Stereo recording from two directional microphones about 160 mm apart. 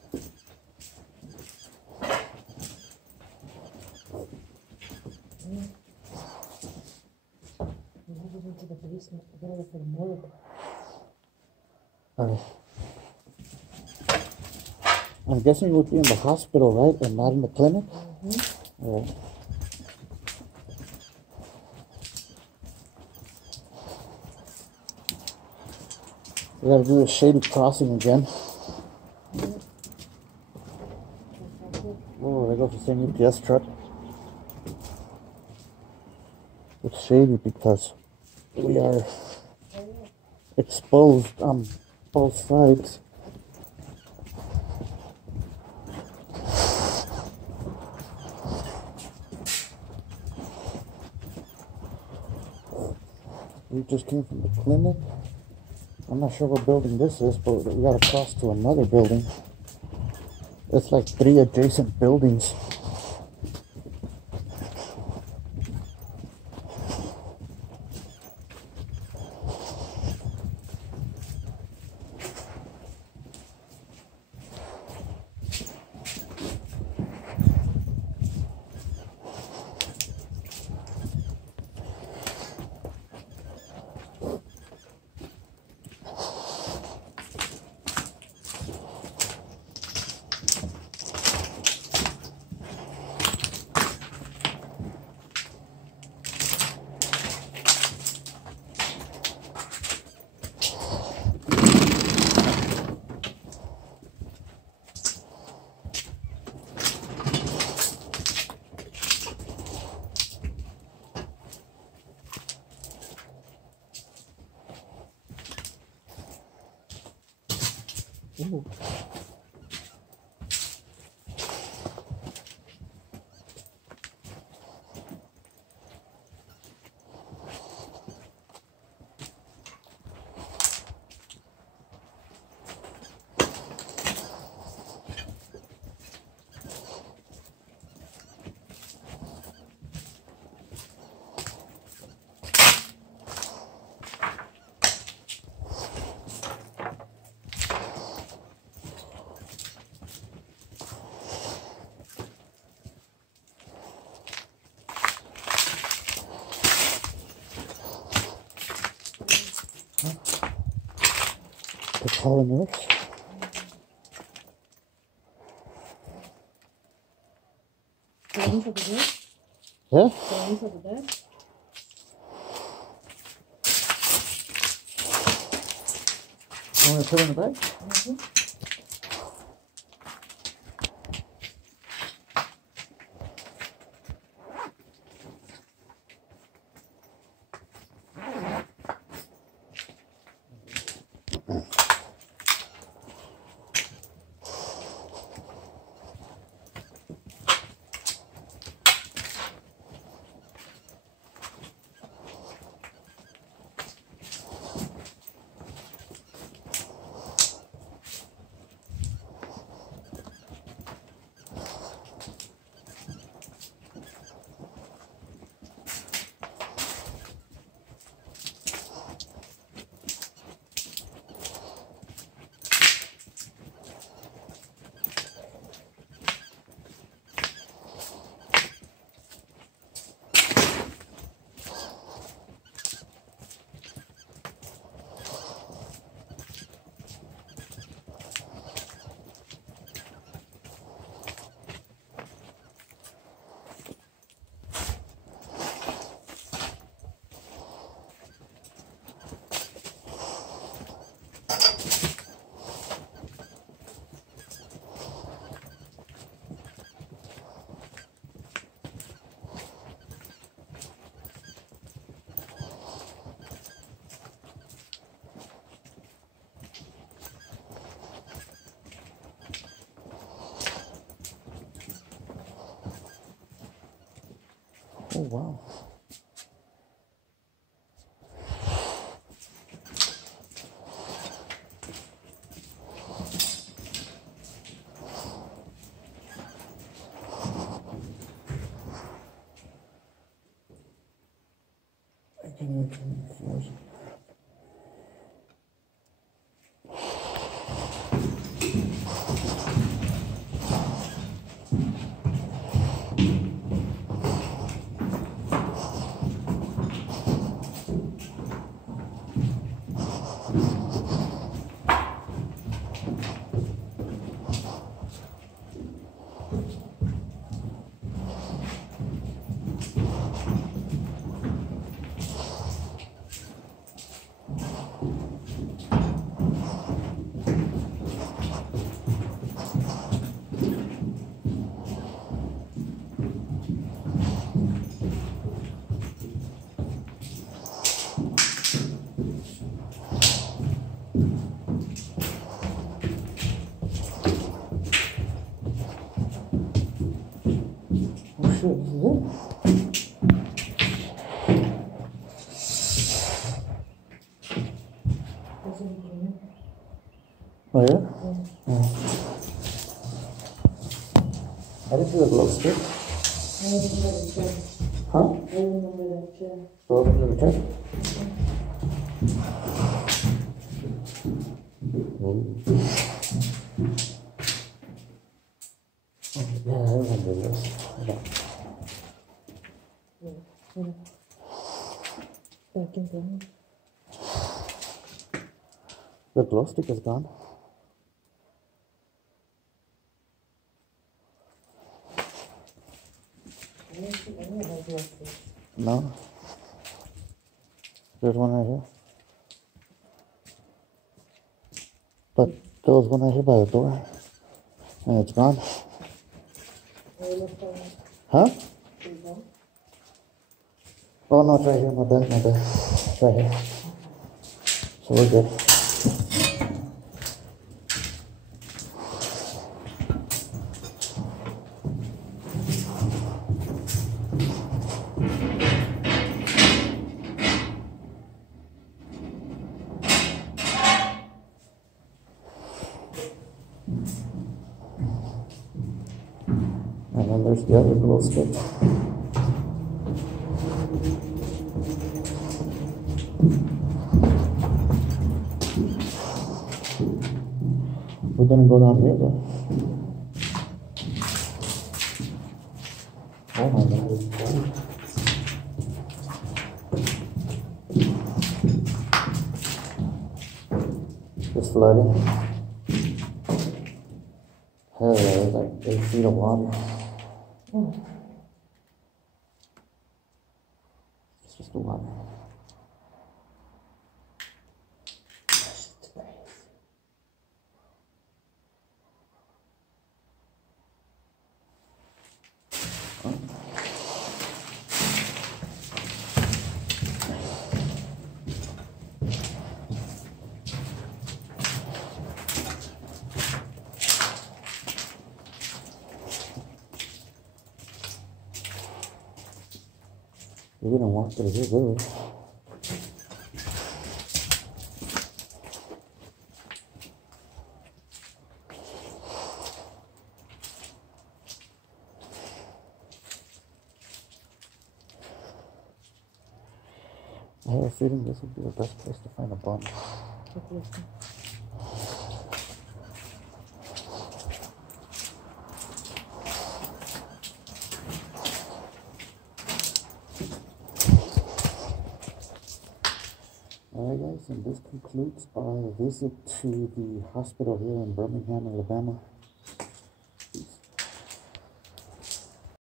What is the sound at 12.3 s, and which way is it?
Speech, 45° right (ahead or behind).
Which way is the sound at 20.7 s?
30° right (ahead or behind).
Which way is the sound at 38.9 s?
25° right (ahead or behind).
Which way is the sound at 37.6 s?
35° right (ahead or behind).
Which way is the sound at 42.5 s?
70° right (ahead or behind).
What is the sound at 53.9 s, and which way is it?
Speech, centre (ahead or behind).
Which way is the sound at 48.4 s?
20° right (ahead or behind).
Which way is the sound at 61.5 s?
15° right (ahead or behind).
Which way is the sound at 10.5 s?
10° right (ahead or behind).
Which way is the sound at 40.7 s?
40° right (ahead or behind).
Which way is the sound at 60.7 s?
40° right (ahead or behind).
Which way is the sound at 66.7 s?
55° right (ahead or behind).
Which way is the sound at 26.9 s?
35° right (ahead or behind).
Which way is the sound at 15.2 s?
50° right (ahead or behind).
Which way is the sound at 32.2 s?
50° right (ahead or behind).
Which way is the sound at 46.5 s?
75° right (ahead or behind).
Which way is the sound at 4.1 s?
30° right (ahead or behind).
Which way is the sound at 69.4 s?
55° right (ahead or behind).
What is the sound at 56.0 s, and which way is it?
Speech, 15° right (ahead or behind).